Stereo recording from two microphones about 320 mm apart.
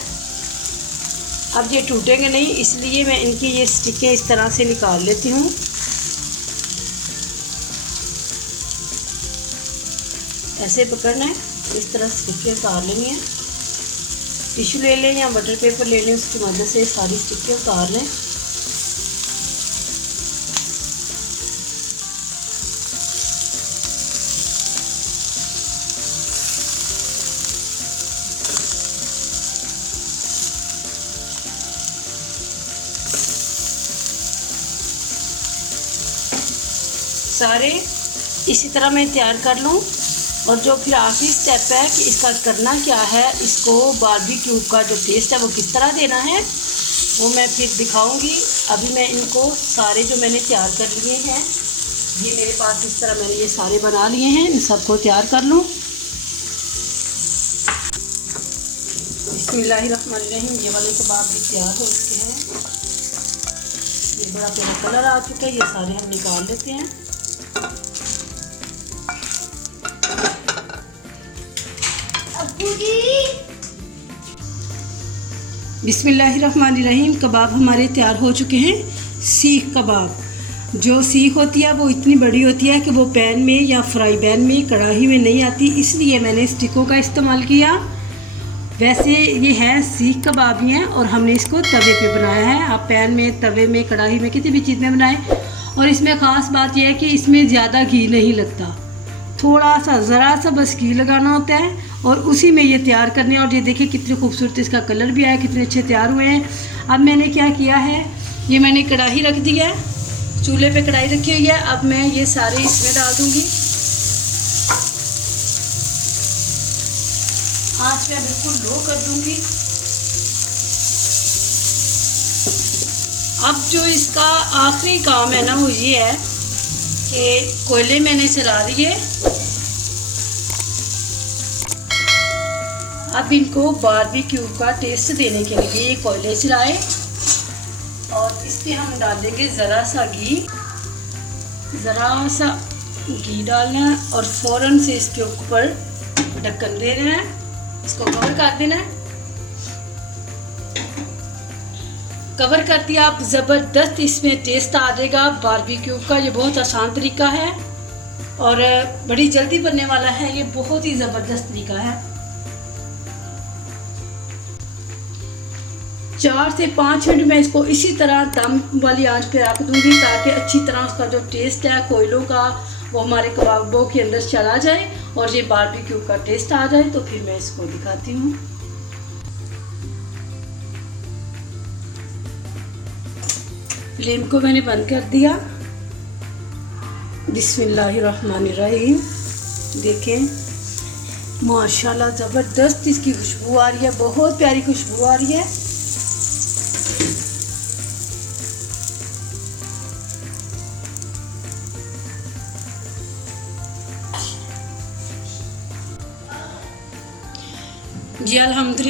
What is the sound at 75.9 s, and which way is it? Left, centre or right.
Speech, right.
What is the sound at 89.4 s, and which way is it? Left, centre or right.
A woman's voice, right.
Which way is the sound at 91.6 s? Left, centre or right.
Centre.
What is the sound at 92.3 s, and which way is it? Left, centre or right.
A woman's voice, right.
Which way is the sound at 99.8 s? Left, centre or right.
Right.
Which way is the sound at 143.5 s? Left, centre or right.
Centre.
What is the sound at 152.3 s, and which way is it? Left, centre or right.
A woman's voice, right.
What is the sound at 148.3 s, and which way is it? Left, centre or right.
Speech, right.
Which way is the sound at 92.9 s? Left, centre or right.
Right.